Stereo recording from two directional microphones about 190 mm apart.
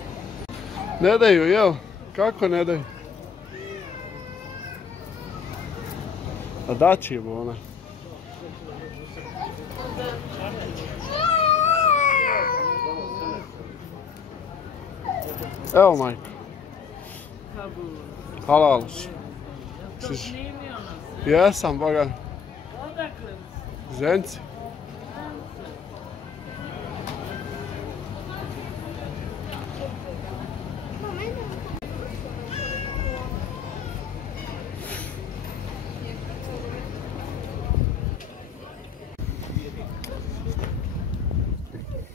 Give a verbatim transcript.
Ne daju, jel? Kako ne daju? A daći je ona. Evo majko. Halal su. Jesam, boga. Zenci.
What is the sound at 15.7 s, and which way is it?
Speech, 15° left (ahead or behind).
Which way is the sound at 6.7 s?
10° left (ahead or behind).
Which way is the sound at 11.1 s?
35° left (ahead or behind).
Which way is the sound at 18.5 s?
5° left (ahead or behind).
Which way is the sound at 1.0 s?
Centre (ahead or behind).